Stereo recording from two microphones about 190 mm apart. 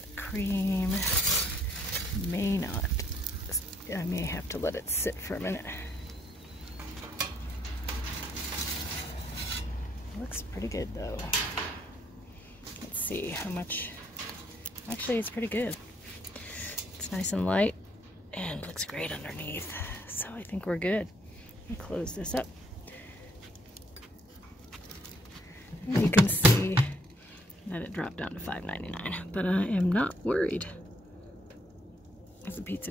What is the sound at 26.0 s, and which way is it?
Speech, 10° left (ahead or behind).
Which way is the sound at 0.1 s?
10° left (ahead or behind).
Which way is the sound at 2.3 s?
15° left (ahead or behind).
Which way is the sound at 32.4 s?
10° left (ahead or behind).